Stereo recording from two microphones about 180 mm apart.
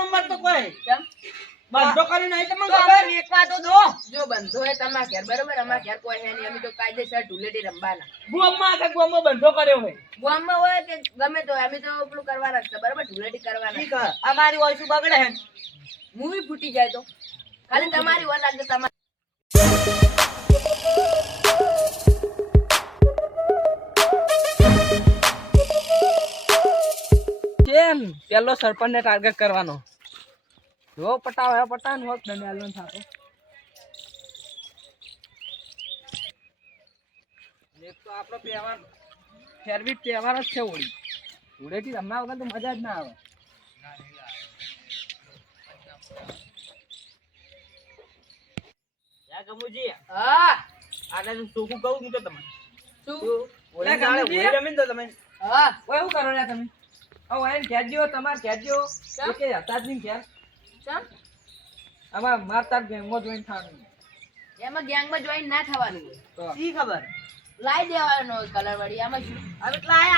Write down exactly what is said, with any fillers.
number તો કોઈ બંધો કરી નહીં તમને ખબર એકવા તો દો જો બંધો હે તમાર ઘર બરોબર અમાર ઘર કોઈ હે નહીં અમે તો કાયદેસર ઢુલેટી રમવાના ગોમમાં કે ગોમમાં બંધો કર્યો હોય ગોમમાં હોય કે ગમે તો અમે તો પેલું કરવાના છે બરોબર ઢુલેટી કરવાના ઠીક હે અમારી હોય શું બગડે હે મૂવી ફૂટી જાય તો ખાલી તમારી હોય લાગે તમારી કેમ પેલો સરપંચ ને ટાર્ગેટ કરવાનો જો પટાવ હે પટાન હોત દનેલનો થાતો એક તો આપણો તહેવાર ફેરવી તહેવાર જ છે હોળી હોળીથી રમવા વગર તો મજા જ ના આવે યા ગમુજી હા આને તો સુકુ કહું હું તો તમને શું ઓલે ગાળે હોળી રમીન તો તમે હા ઓય શું કરો લ્યા તમે ઓ એન કેજો તમાર કેજો કે હતા જ નહીં ક્યાં ચમ આમાં મારતા ગેંગમાં જોઈન થવાનું એમાં ગેંગમાં જોઈન ના થવાનું તો ઈ ખબર લાઈ દેવાનો કલર વાળી આમાં શું હવે લાય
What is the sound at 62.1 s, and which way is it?
Speech, 30° left (ahead or behind).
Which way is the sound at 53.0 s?
5° right (ahead or behind).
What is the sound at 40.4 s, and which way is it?
Speech, 40° left (ahead or behind).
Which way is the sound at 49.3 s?
20° left (ahead or behind).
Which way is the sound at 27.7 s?
30° left (ahead or behind).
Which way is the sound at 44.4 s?
90° left.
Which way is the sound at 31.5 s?
20° left (ahead or behind).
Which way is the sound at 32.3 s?
35° left (ahead or behind).